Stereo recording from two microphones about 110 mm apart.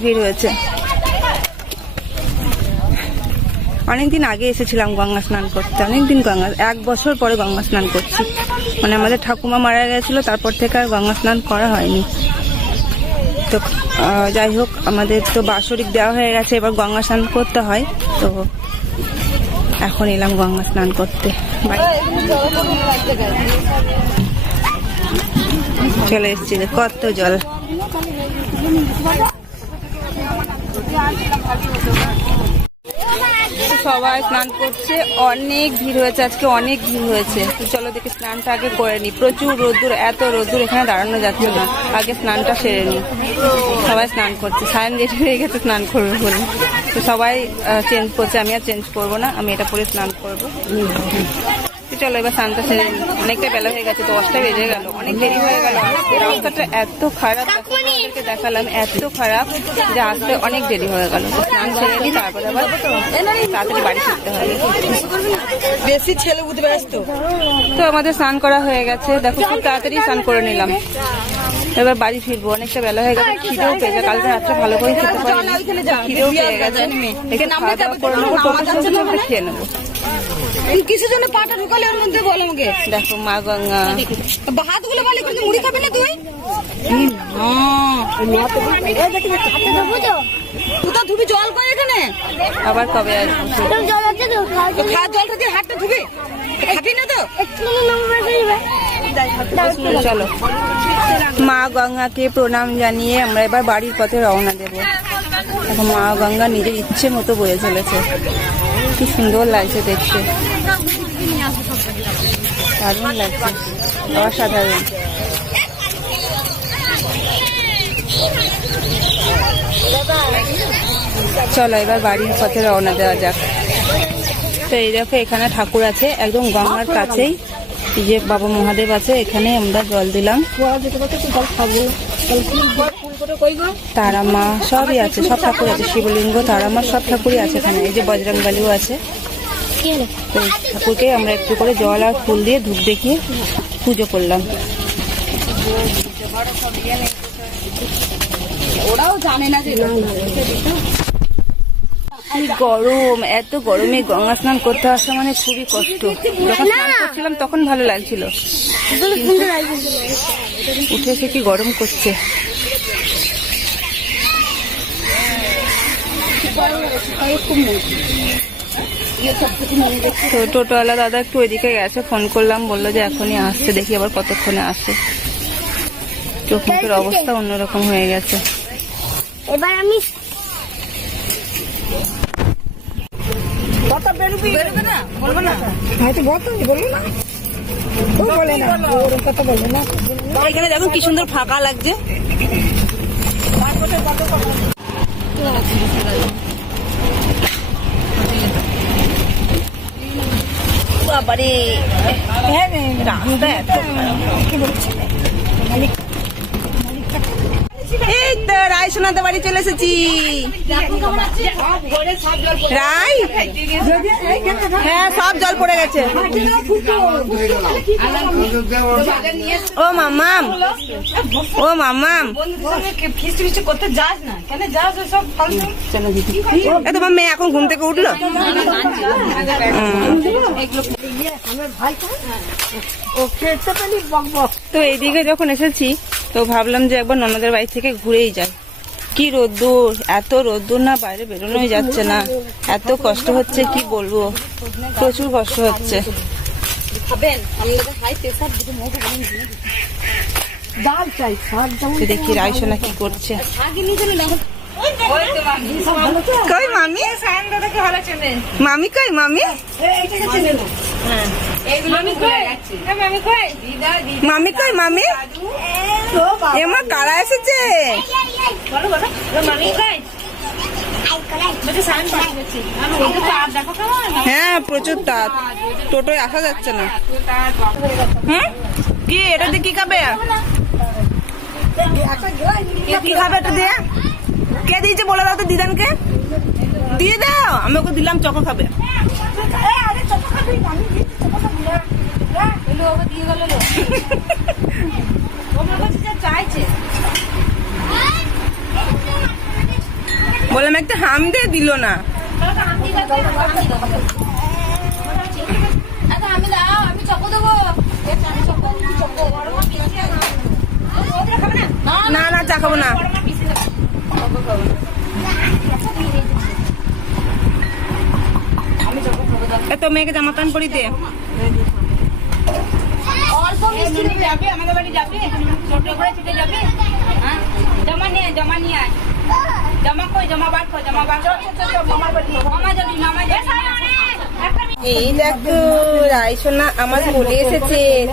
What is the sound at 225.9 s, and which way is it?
Speech, 40° right (ahead or behind).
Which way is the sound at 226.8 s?
5° left (ahead or behind).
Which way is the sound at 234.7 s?
5° left (ahead or behind).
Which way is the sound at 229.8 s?
Centre (ahead or behind).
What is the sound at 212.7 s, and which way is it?
A woman's voice, centre (ahead or behind).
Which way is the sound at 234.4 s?
15° left (ahead or behind).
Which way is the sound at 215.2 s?
Centre (ahead or behind).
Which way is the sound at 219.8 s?
5° right (ahead or behind).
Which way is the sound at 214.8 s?
15° right (ahead or behind).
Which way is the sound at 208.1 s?
5° right (ahead or behind).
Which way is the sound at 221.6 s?
Centre (ahead or behind).